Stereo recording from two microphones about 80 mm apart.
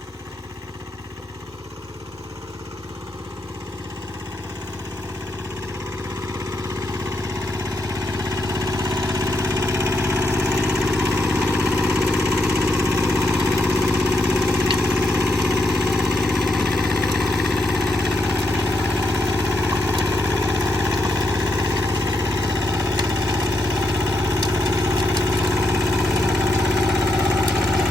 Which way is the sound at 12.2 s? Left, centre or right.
Right.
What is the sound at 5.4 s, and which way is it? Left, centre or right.
Vehicle, right.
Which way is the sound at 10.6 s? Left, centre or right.
Centre.